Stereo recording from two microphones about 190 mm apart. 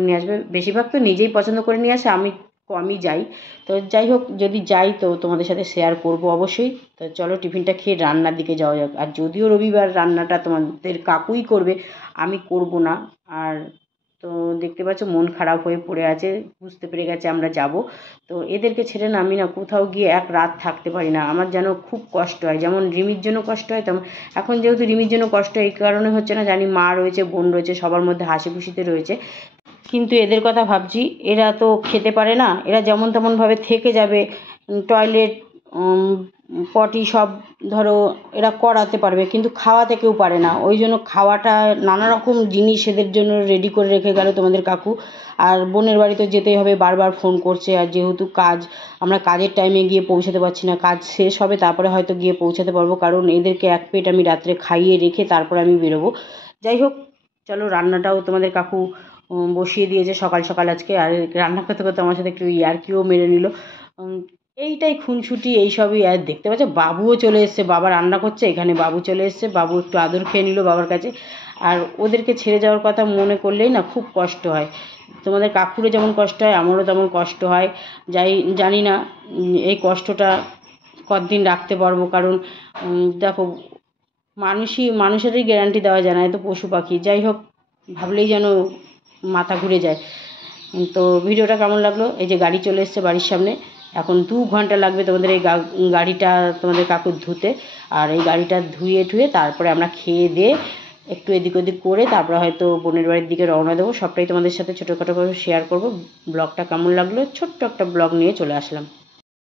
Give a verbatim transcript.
নিয়ে আসবে। বেশিরভাগ তো নিজেই পছন্দ করে নিয়ে আসে, আমি কমই যাই। তো যাই হোক, যদি যাই তো তোমাদের সাথে শেয়ার করব অবশ্যই। তো চলো টিফিনটা খেয়ে রান্নার দিকে যাওয়া যাক। আর যদিও রবিবার রান্নাটা তোমাদের কাকুই করবে, আমি করব না। আর তো দেখতে পাচ্ছ মন খারাপ হয়ে পড়ে আছে, বুঝতে পেরে গেছে আমরা যাব। তো এদেরকে ছেড়ে না আমি না কোথাও গিয়ে এক রাত থাকতে পারি না, আমার যেন খুব কষ্ট হয়। যেমন রিমির জন্য কষ্ট হয়, তেমন এখন যেহেতু রিমির জন্য কষ্ট এই কারণে হচ্ছে না, জানি মা রয়েছে, বোন রয়েছে, সবার মধ্যে হাসি খুশিতে রয়েছে। কিন্তু এদের কথা ভাবছি, এরা তো খেতে পারে না, এরা যেমন তেমনভাবে থেকে যাবে। টয়লেট পটি সব ধরো এরা করাতে পারবে, কিন্তু খাওয়াতে কেউ পারে না। ওই জন্য খাওয়াটা নানা রকম জিনিস এদের জন্য রেডি করে রেখে গেল তোমাদের কাকু। আর বোনের বাড়ি তো যেতেই হবে, বারবার ফোন করছে। আর যেহেতু কাজ, আমরা কাজের টাইমে গিয়ে পৌঁছাতে পারছি না, কাজ শেষ হবে তারপরে হয়তো গিয়ে পৌঁছাতে পারবো, কারণ এদেরকে এক পেট আমি রাত্রে খাইয়ে রেখে তারপরে আমি বেরোবো। যাই হোক চলো, রান্নাটাও তোমাদের কাকু বসিয়ে দিয়েছে সকাল সকাল আজকে। আর রান্না করতে করতে আমার সাথে একটু ইয়ার্কিও মেরে নিল। এইটাই খুনসুটি, এইসবই। আর দেখতে পাচ্ছ বাবুও চলে এসছে, বাবা রান্না করছে, এখানে বাবু চলে এসছে। বাবু একটু আদর খেয়ে নিল বাবার কাছে। আর ওদেরকে ছেড়ে যাওয়ার কথা মনে করলেই না খুব কষ্ট হয়। তোমাদের কাকুরও যেমন কষ্ট হয়, আমারও তেমন কষ্ট হয়। যাই জানি না এই কষ্টটা কতদিন রাখতে পারবো, কারণ দেখো মানুষই মানুষেরই গ্যারান্টি দেওয়া যায় না, এত পশু পাখি। যাই হোক, ভাবলেই যেন মাথা ঘুরে যায়। তো ভিডিওটা কেমন লাগলো? এই যে গাড়ি চলে এসছে বাড়ির সামনে, এখন দু ঘন্টা লাগবে তোমাদের এই গাড়িটা তোমাদের কাকুর ধুতে। আর এই গাড়িটা ধুয়ে ঠুয়ে তারপরে আমরা খেয়ে দিয়ে একটু এদিক ওদিক করে তারপরে হয়তো বোনের বাড়ির দিকে রওনা দেবো। সবটাই তোমাদের সাথে ছোটোখাটো করে শেয়ার করবো। ব্লগটা কেমন লাগলো? ছোট্ট একটা ব্লগ নিয়ে চলে আসলাম।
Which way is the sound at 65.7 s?
20° right (ahead or behind).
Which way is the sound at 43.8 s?
20° right (ahead or behind).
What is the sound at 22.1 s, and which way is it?
A woman's voice, 15° right (ahead or behind).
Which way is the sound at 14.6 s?
15° right (ahead or behind).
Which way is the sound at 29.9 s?
5° right (ahead or behind).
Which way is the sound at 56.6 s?
10° right (ahead or behind).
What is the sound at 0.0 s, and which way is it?
Speech, 15° right (ahead or behind).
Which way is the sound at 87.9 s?
25° right (ahead or behind).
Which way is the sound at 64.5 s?
20° right (ahead or behind).